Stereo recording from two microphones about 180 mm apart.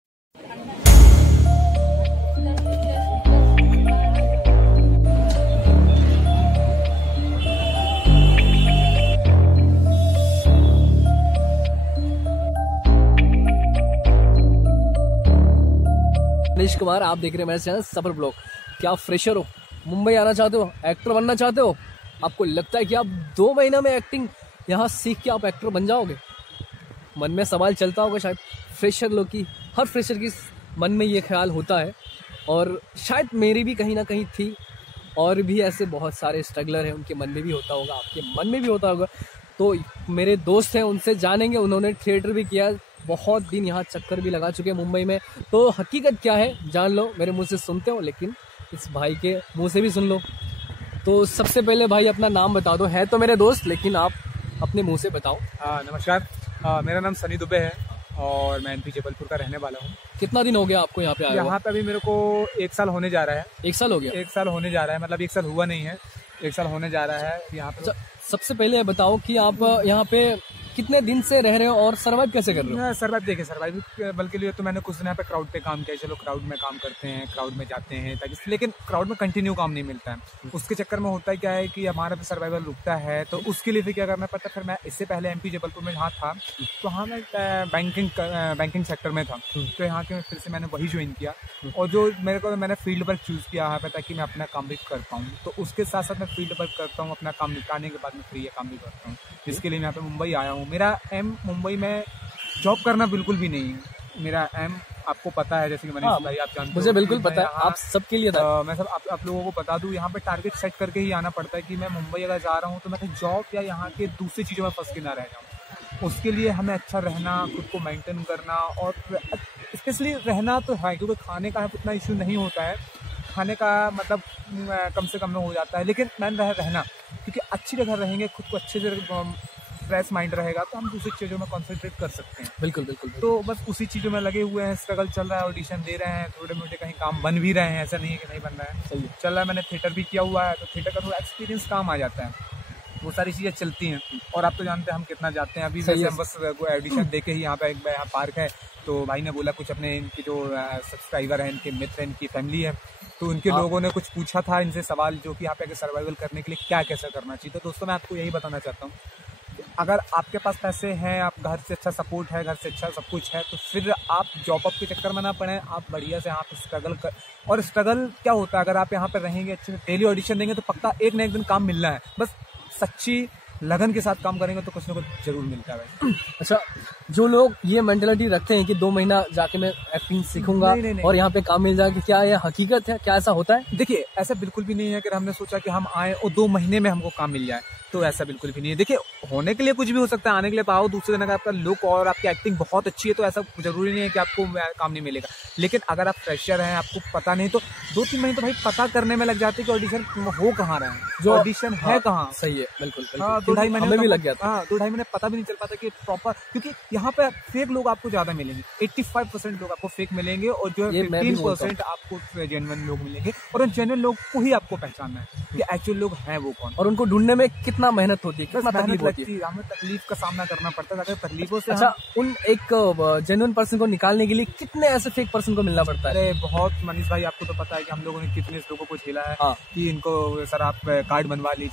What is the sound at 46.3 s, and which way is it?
Speech, 25° left (ahead or behind).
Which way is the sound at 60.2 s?
40° left (ahead or behind).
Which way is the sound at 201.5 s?
10° right (ahead or behind).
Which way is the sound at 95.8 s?
10° right (ahead or behind).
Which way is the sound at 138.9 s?
15° left (ahead or behind).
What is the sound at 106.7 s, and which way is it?
Speech, 20° left (ahead or behind).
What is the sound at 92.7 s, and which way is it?
Speech, 10° right (ahead or behind).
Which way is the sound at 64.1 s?
Centre (ahead or behind).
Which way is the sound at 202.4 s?
15° left (ahead or behind).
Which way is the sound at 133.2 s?
5° right (ahead or behind).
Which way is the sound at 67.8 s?
35° left (ahead or behind).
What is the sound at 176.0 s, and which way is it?
Speech, 15° left (ahead or behind).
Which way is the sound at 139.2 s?
5° right (ahead or behind).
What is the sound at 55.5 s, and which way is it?
Speech, 10° left (ahead or behind).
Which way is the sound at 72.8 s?
5° left (ahead or behind).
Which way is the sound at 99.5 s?
10° right (ahead or behind).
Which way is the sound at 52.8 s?
15° left (ahead or behind).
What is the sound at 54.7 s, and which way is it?
Speech, 35° left (ahead or behind).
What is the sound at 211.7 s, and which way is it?
Speech, 10° right (ahead or behind).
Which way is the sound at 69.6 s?
40° left (ahead or behind).